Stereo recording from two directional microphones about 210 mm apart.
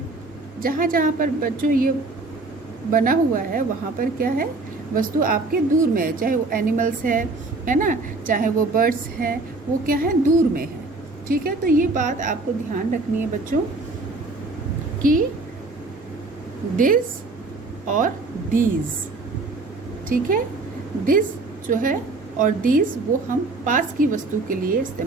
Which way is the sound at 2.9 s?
40° right (ahead or behind).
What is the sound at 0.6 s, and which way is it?
A woman's voice, 40° right (ahead or behind).